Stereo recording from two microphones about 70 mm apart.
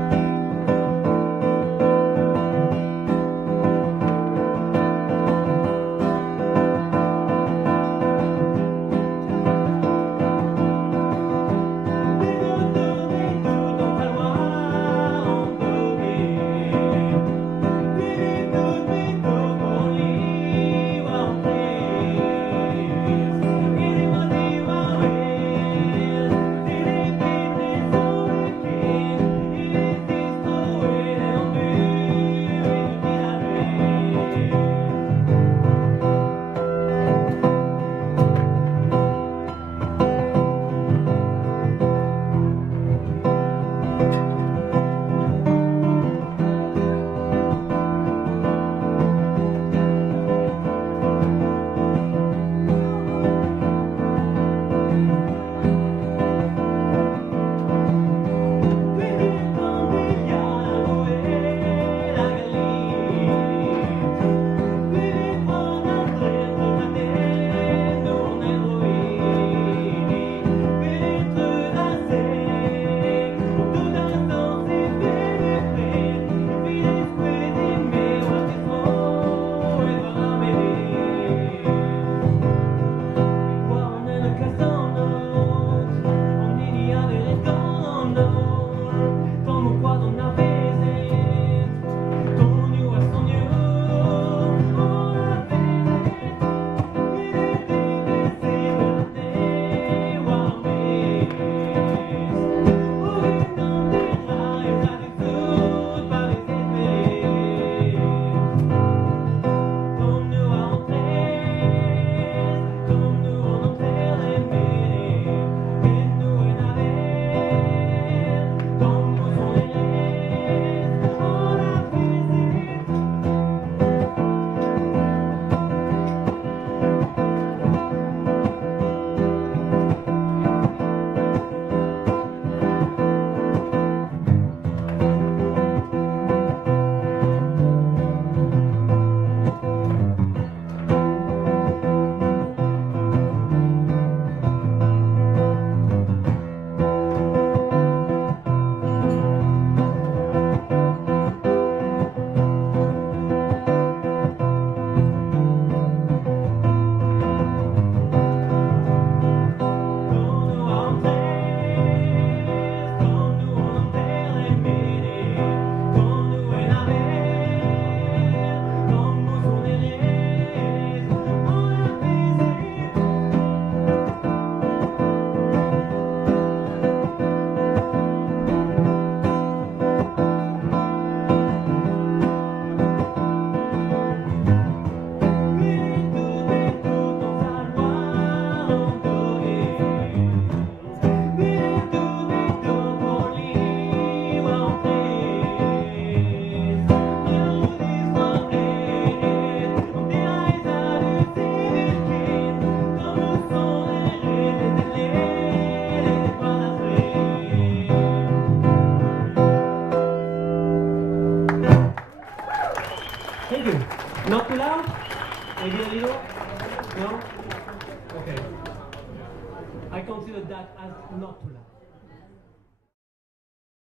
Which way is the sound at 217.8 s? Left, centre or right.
Centre.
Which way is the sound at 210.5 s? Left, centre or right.
Left.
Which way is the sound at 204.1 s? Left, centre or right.
Left.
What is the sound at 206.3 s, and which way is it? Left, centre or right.
Music, centre.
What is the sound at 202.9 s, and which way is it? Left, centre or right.
Music, centre.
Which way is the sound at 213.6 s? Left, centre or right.
Left.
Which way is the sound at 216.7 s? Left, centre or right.
Left.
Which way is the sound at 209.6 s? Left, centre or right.
Left.